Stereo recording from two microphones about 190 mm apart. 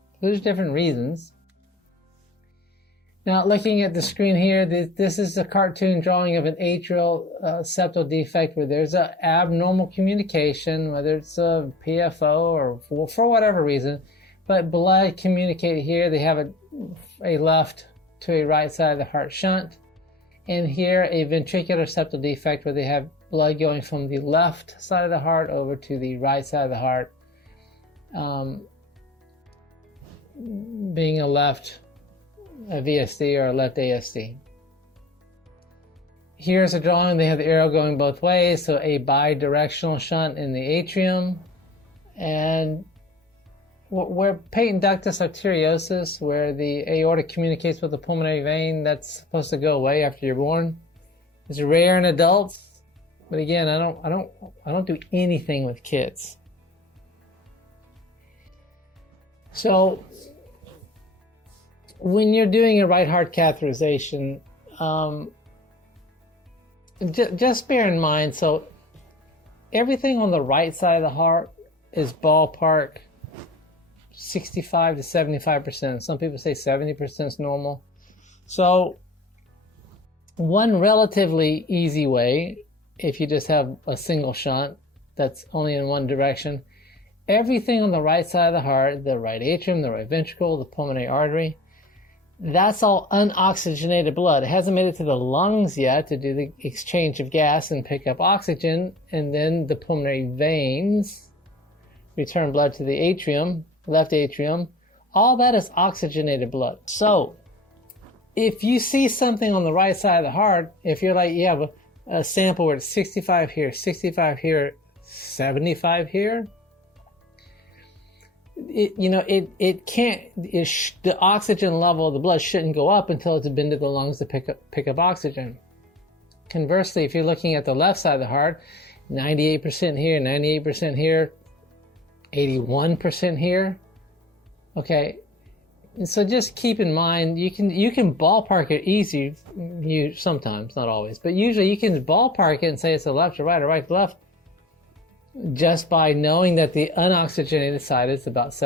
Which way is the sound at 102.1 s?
45° left (ahead or behind).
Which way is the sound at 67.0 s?
50° left (ahead or behind).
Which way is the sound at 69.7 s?
50° left (ahead or behind).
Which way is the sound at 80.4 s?
45° left (ahead or behind).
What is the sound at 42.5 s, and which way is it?
Music, 45° left (ahead or behind).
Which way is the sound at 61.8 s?
55° left (ahead or behind).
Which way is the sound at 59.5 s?
50° left (ahead or behind).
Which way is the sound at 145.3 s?
45° left (ahead or behind).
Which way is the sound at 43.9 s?
45° left (ahead or behind).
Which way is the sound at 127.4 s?
55° left (ahead or behind).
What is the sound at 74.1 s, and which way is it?
Speech, 50° left (ahead or behind).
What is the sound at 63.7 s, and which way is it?
Speech, 40° left (ahead or behind).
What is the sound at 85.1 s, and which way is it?
Speech, 55° left (ahead or behind).